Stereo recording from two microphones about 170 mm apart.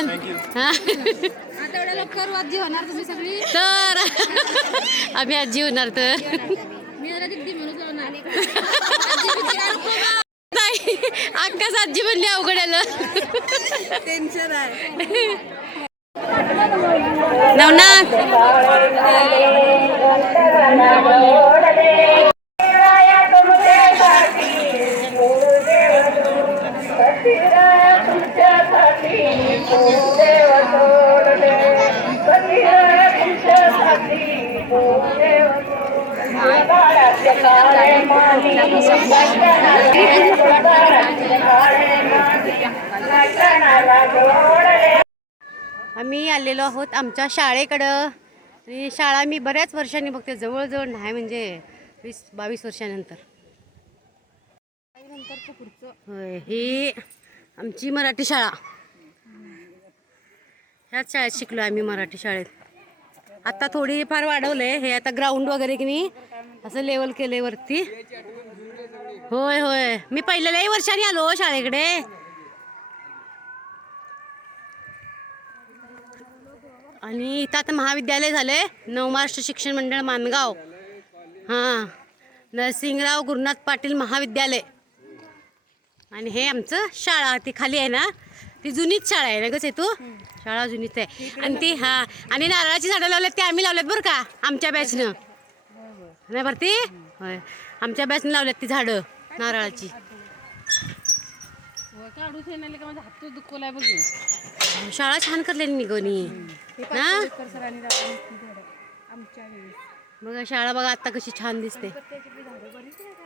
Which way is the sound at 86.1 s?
5° left (ahead or behind).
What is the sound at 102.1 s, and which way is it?
Speech, 40° left (ahead or behind).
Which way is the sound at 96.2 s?
5° left (ahead or behind).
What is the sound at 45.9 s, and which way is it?
A woman's voice, 10° right (ahead or behind).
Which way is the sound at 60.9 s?
5° left (ahead or behind).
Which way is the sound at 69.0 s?
5° left (ahead or behind).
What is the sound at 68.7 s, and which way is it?
A man's voice, 20° left (ahead or behind).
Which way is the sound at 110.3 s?
5° right (ahead or behind).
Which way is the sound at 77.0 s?
5° left (ahead or behind).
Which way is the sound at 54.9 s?
55° left (ahead or behind).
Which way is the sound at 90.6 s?
5° left (ahead or behind).